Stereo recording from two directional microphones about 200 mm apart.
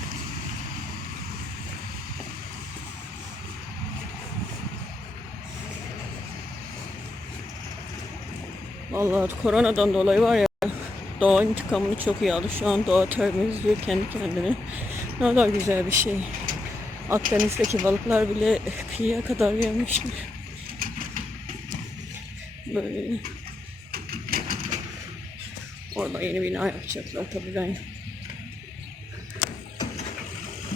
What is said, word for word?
Vallahi koronadan dolayı var ya, doğa intikamını çok iyi aldı. Şu an doğa temizliyor kendi kendine. Ne kadar güzel bir şey. Akdeniz'deki balıklar bile kıyıya kadar gelmişler. Böyle. Orada yeni bina yapacaklar tabii ben.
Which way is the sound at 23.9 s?
50° right (ahead or behind).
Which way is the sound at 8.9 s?
15° right (ahead or behind).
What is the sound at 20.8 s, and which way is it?
Bird, 45° right (ahead or behind).